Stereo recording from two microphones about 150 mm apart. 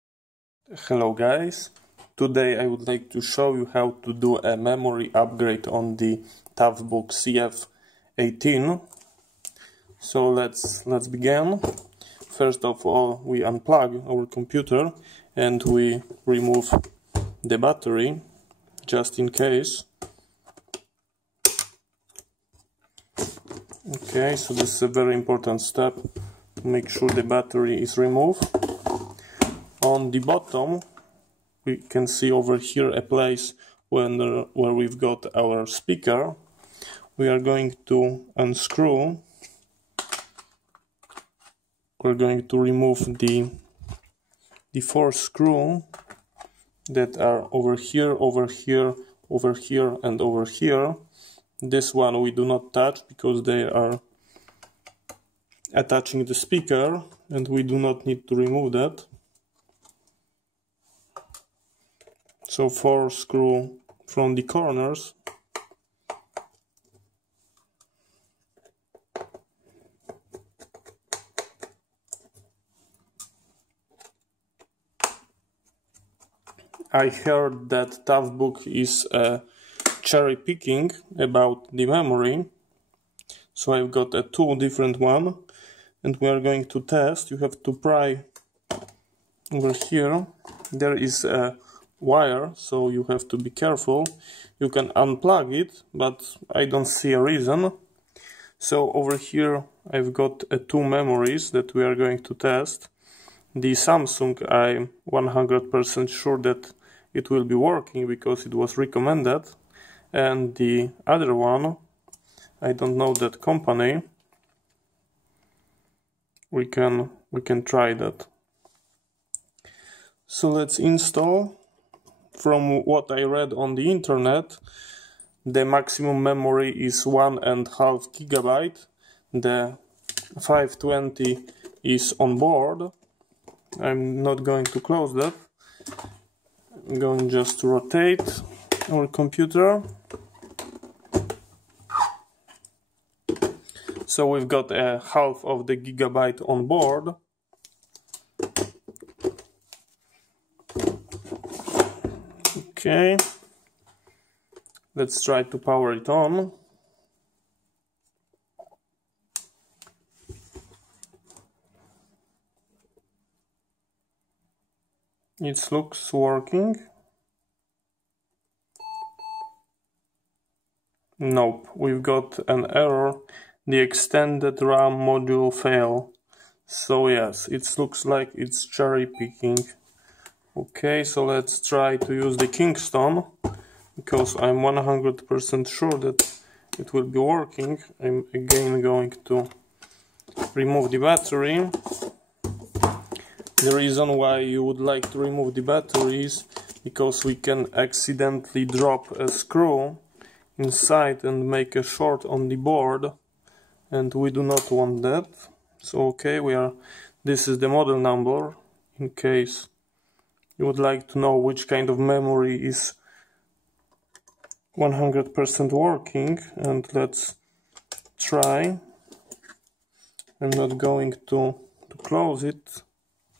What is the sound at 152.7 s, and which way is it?
Speech, 50° left (ahead or behind).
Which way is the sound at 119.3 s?
35° right (ahead or behind).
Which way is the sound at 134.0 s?
25° left (ahead or behind).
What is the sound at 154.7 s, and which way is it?
Speech, 15° right (ahead or behind).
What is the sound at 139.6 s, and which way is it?
Speech, 15° left (ahead or behind).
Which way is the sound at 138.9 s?
45° left (ahead or behind).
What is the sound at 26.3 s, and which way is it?
Speech, 15° right (ahead or behind).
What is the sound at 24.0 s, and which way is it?
Speech, 25° right (ahead or behind).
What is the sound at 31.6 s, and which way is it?
Speech, 15° right (ahead or behind).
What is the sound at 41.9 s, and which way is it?
Speech, 40° right (ahead or behind).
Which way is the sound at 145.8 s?
15° left (ahead or behind).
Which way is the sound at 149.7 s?
20° right (ahead or behind).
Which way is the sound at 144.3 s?
Centre (ahead or behind).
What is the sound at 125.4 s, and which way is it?
Speech, 25° right (ahead or behind).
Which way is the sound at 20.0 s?
25° right (ahead or behind).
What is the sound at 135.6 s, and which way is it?
Typing, 30° right (ahead or behind).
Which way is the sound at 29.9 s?
30° right (ahead or behind).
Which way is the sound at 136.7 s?
25° right (ahead or behind).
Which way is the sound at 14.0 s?
45° right (ahead or behind).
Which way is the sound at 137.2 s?
30° right (ahead or behind).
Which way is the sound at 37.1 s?
50° right (ahead or behind).